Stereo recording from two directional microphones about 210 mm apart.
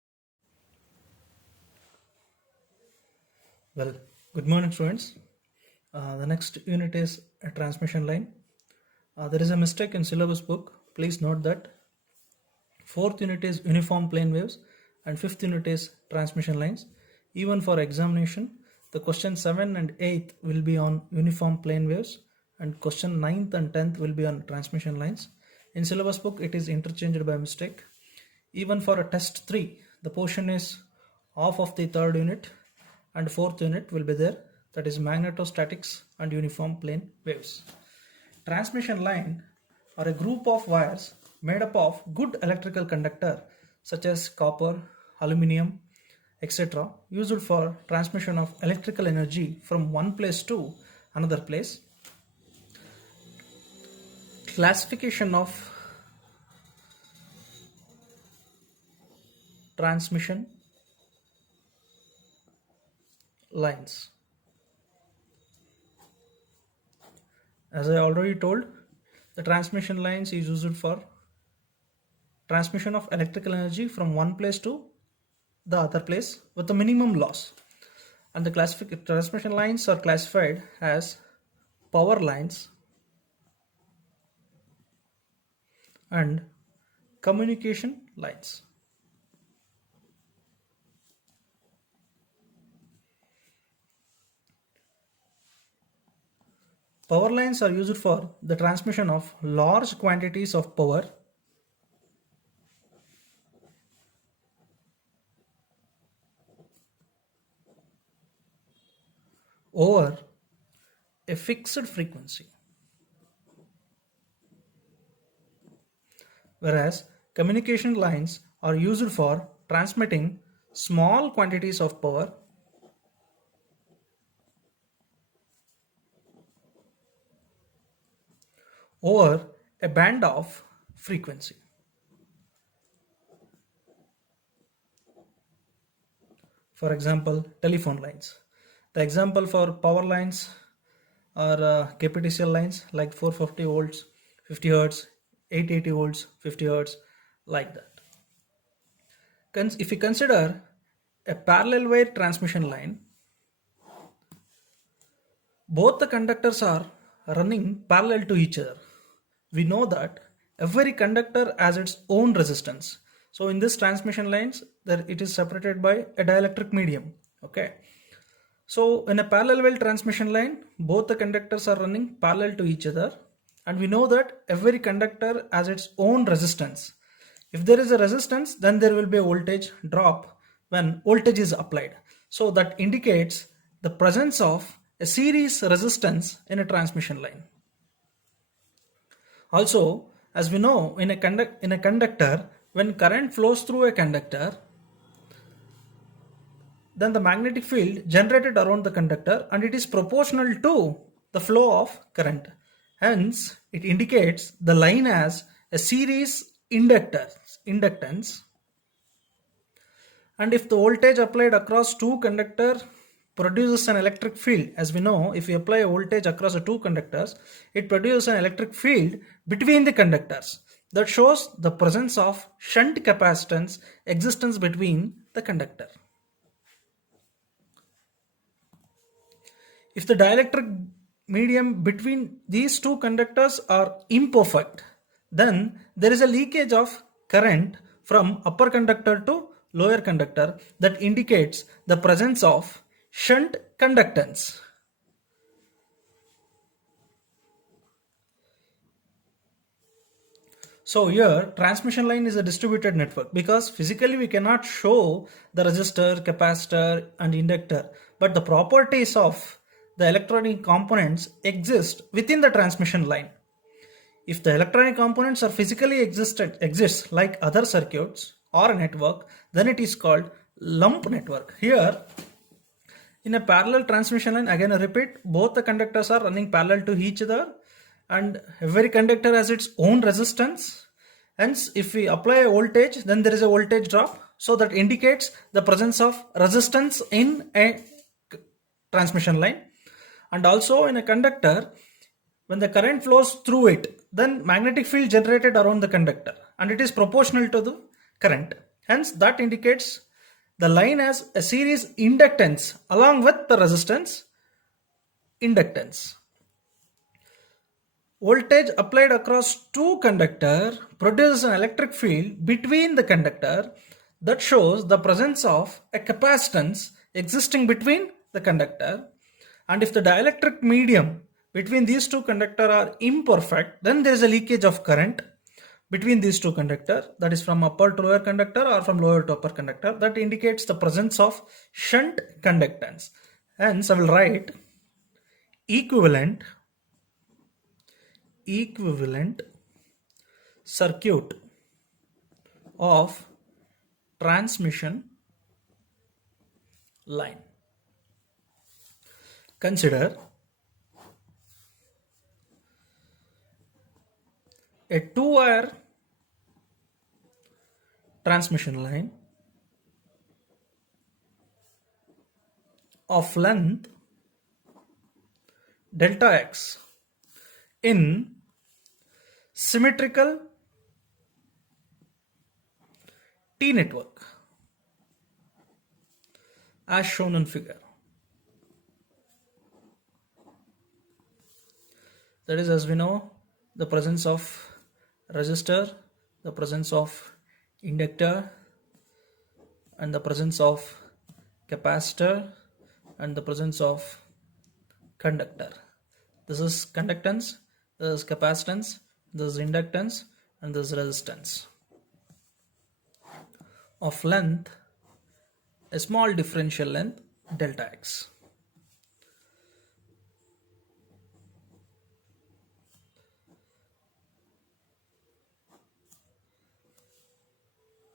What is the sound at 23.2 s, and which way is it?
Speech, 50° right (ahead or behind).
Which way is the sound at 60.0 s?
45° right (ahead or behind).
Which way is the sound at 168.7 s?
45° right (ahead or behind).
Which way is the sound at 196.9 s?
45° right (ahead or behind).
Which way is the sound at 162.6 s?
50° right (ahead or behind).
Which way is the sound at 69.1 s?
50° right (ahead or behind).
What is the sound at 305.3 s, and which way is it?
Speech, 50° right (ahead or behind).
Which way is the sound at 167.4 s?
50° right (ahead or behind).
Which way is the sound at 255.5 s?
50° right (ahead or behind).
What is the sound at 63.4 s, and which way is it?
Speech, 45° right (ahead or behind).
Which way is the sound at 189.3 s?
45° right (ahead or behind).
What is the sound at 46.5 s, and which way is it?
Speech, 50° right (ahead or behind).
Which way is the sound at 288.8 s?
50° right (ahead or behind).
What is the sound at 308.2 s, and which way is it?
Speech, 50° right (ahead or behind).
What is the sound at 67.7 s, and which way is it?
Speech, 50° right (ahead or behind).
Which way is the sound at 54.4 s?
50° right (ahead or behind).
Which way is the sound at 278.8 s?
50° right (ahead or behind).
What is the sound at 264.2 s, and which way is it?
Speech, 50° right (ahead or behind).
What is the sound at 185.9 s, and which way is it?
Speech, 50° right (ahead or behind).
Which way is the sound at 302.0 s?
45° right (ahead or behind).